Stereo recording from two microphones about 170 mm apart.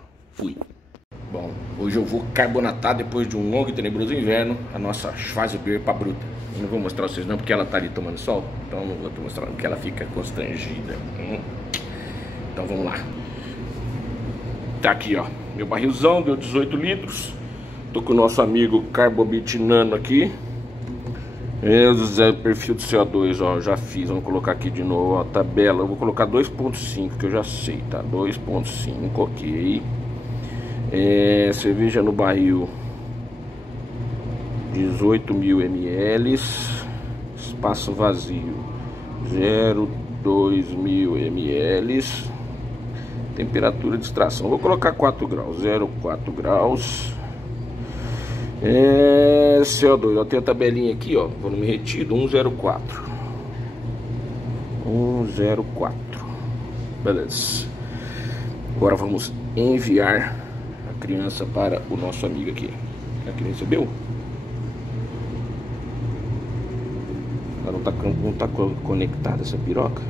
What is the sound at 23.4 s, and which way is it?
Speech, 5° right (ahead or behind).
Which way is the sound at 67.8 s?
20° right (ahead or behind).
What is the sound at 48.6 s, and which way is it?
Speech, 15° right (ahead or behind).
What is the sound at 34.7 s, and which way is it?
Speech, 15° right (ahead or behind).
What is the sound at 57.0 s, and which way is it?
Speech, 10° right (ahead or behind).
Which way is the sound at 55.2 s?
15° right (ahead or behind).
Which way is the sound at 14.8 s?
10° right (ahead or behind).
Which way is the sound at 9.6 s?
10° right (ahead or behind).